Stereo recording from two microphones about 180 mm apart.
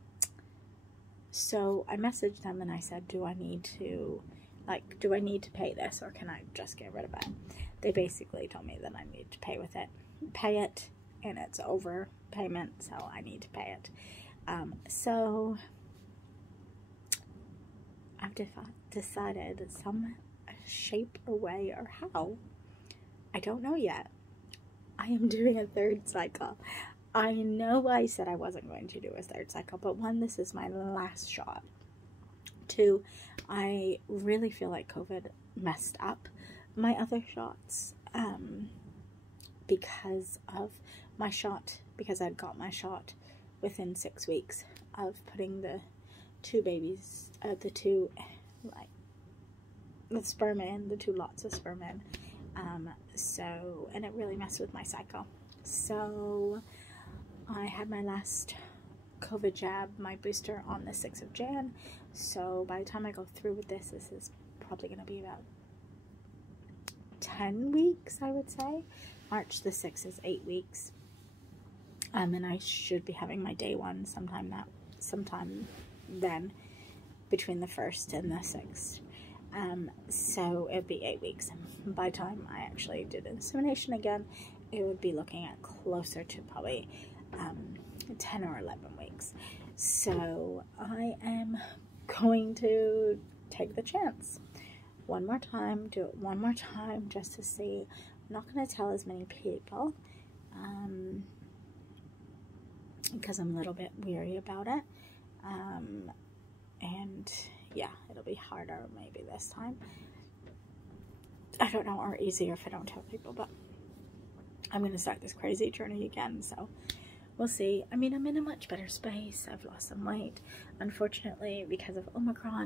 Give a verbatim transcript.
So I messaged them and I said, do I need to, like, do I need to pay this or can I just get rid of it? They basically told me that I need to pay with it, pay it, and it's over payment, so I need to pay it. Um, so I've de decided some shape or way or how, I don't know yet, I am doing a third cycle. I know I said I wasn't going to do a third cycle, but one, this is my last shot. Two, I really feel like COVID messed up my other shots um, because of my shot, because I'd got my shot within six weeks of putting the two babies, uh, the two, like, the sperm in, the two lots of sperm in. Um, so, and it really messed with my cycle. So I had my last COVID jab, my booster, on the sixth of January, so by the time I go through with this, this is probably going to be about ten weeks, I would say. March the sixth is eight weeks, um, and I should be having my day one sometime that, sometime then, between the first and the sixth, um, so it'd be eight weeks, and by the time I actually did insemination again, it would be looking at closer to probably um, ten or eleven weeks. So I am going to take the chance one more time, do it one more time just to see. I'm not going to tell as many people um, because I'm a little bit weary about it, um, and yeah, it'll be harder maybe this time. I don't know, or easier if I don't tell people, but I'm going to start this crazy journey again, so we'll see. I mean, I'm in a much better space. I've lost some weight. Unfortunately, because of Omicron,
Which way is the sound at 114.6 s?
15° left (ahead or behind).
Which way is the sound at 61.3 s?
15° left (ahead or behind).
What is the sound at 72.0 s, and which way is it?
Speech, 15° left (ahead or behind).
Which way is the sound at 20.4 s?
15° left (ahead or behind).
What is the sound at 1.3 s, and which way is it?
Speech, 20° left (ahead or behind).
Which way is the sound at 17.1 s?
10° left (ahead or behind).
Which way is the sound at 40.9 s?
15° left (ahead or behind).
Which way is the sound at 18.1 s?
10° left (ahead or behind).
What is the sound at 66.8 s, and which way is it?
Speech, 15° left (ahead or behind).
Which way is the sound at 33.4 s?
15° left (ahead or behind).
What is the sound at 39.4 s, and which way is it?
A woman's voice, 15° left (ahead or behind).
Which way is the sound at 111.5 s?
10° left (ahead or behind).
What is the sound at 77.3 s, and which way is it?
Speech, 15° left (ahead or behind).